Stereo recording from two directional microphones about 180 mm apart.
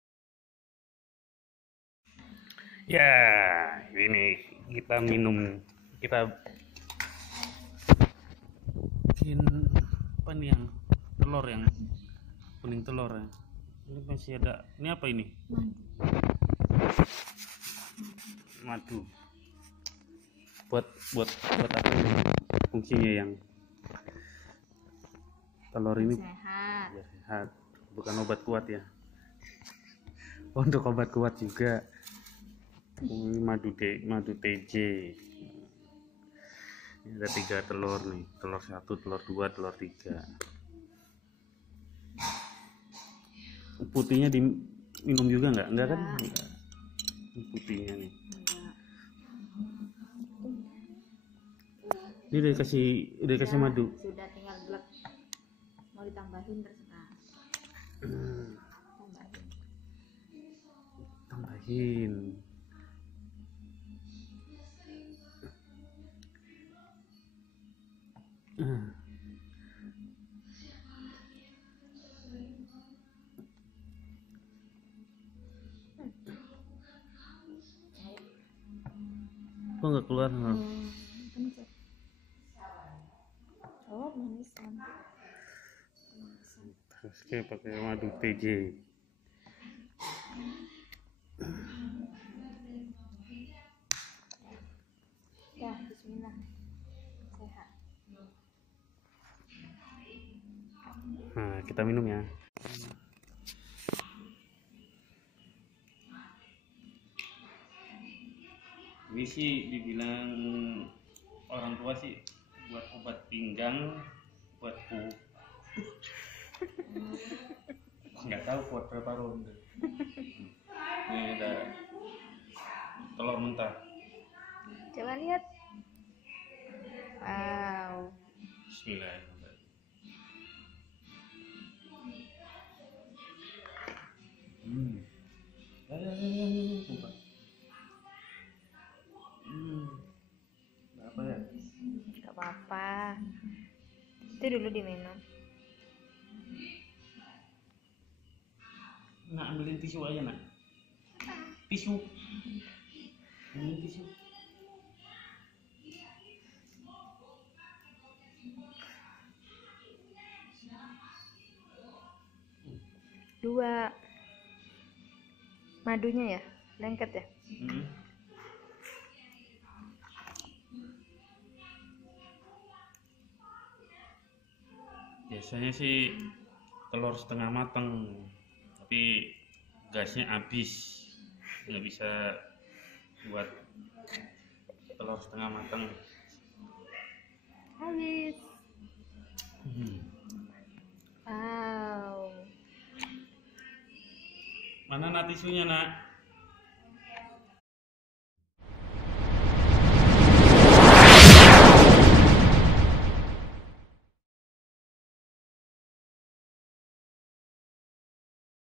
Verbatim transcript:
Ya, ini kita minum, kita bikin apa nih yang telur yang kuning telur ya. Ini masih ada. Ini apa ini? Madu. Buat buat buat apa ini? Fungsinya yang telur ini? Sehat. Ya, sehat. Bukan obat kuat ya. Oh, untuk obat kuat juga. Ini madu de, madu T J. Ini ada tiga telur nih, telur satu, telur dua, telur tiga. Putihnya diminum juga nggak? Enggak kan? Enggak. Putihnya nih. Ini udah kasih, udah kasih ya, madu. Sudah tinggal blek. Mau ditambahin terserah. Hmm. Tambahin. Tambahin. Hmm. Kok nggak keluar? Hmm, oh, manisan. Terus kayak pakai madu T J. Ya, bismillah. Sehat. Nah, kita minum ya. Ini sih dibilang orang tua sih buat obat pinggang, buat ku. Nggak tahu buat berapa ronde. Ini ada telur mentah. Coba lihat. Wow. Bismillah. Hmm. Hmm. Apa ya? Gak apa-apa. Itu dulu diminum. Nak ambilin tisu aja nak. Tisu. Ambilin tisu. Dua. Madunya ya, lengket ya. Hmm. Biasanya sih telur setengah matang, tapi gasnya habis, nggak bisa buat telur setengah matang. Habis. Hmm. Wow. Mana nak tisunya nak?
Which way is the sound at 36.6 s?
Centre (ahead or behind).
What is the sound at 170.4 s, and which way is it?
Chewing, 35° right (ahead or behind).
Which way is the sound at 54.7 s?
10° right (ahead or behind).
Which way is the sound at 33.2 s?
5° left (ahead or behind).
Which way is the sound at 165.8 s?
5° right (ahead or behind).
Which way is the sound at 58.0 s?
15° right (ahead or behind).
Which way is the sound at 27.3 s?
15° right (ahead or behind).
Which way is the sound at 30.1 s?
Centre (ahead or behind).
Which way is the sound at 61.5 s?
5° right (ahead or behind).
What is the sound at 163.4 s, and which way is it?
Speech, centre (ahead or behind).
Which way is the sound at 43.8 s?
15° right (ahead or behind).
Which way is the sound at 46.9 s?
20° right (ahead or behind).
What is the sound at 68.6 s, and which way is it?
Music, 5° right (ahead or behind).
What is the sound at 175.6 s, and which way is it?
Speech, 35° right (ahead or behind).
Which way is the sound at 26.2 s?
55° right (ahead or behind).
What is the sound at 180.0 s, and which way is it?
Speech, 35° right (ahead or behind).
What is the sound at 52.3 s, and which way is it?
A man's voice, 15° right (ahead or behind).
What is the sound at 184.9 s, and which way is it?
Speech, 35° right (ahead or behind).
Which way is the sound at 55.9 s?
10° right (ahead or behind).